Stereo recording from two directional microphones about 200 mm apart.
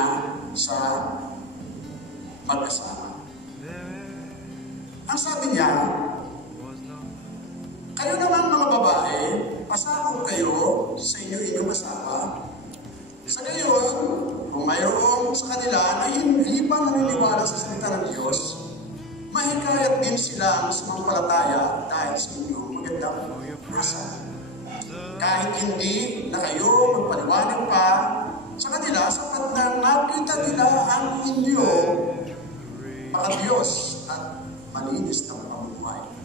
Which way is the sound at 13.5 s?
60° left (ahead or behind).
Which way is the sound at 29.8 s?
65° left (ahead or behind).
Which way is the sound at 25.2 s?
60° left (ahead or behind).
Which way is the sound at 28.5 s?
60° left (ahead or behind).